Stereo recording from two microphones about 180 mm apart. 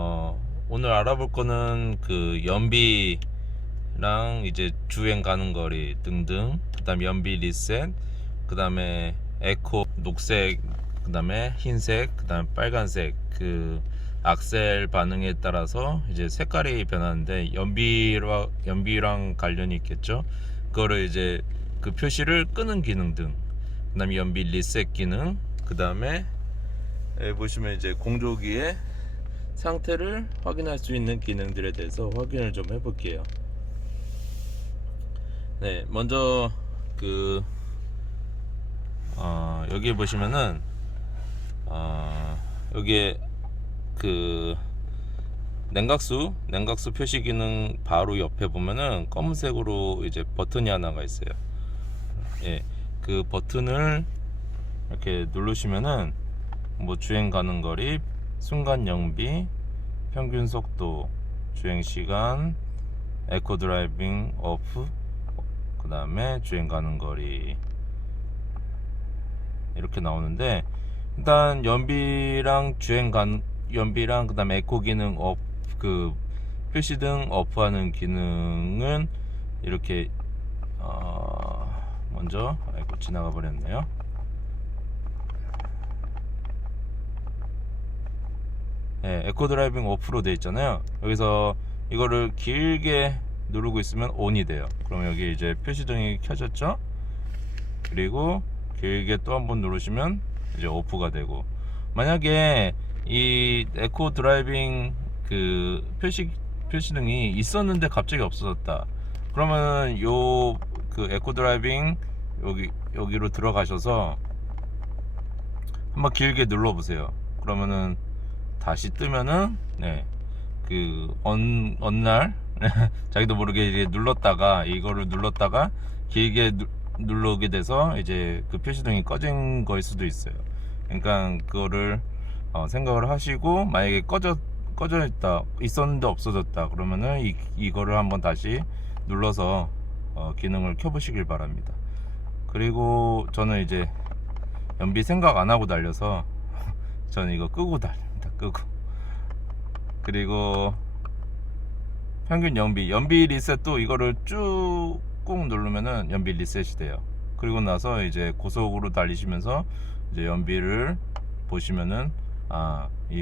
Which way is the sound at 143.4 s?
15° left (ahead or behind).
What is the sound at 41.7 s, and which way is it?
Speech, centre (ahead or behind).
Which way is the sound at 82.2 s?
10° left (ahead or behind).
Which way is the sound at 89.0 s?
10° left (ahead or behind).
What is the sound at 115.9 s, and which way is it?
Speech, 15° left (ahead or behind).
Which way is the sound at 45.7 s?
5° left (ahead or behind).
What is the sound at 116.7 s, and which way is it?
Speech, 15° left (ahead or behind).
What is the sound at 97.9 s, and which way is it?
Speech, 10° left (ahead or behind).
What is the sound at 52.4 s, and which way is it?
Speech, 5° left (ahead or behind).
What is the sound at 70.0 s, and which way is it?
Speech, 10° left (ahead or behind).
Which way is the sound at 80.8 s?
10° left (ahead or behind).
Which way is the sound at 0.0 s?
5° left (ahead or behind).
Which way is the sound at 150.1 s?
15° left (ahead or behind).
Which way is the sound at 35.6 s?
30° right (ahead or behind).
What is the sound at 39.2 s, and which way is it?
Speech, centre (ahead or behind).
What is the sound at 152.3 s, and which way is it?
Speech, 15° left (ahead or behind).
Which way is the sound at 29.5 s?
30° right (ahead or behind).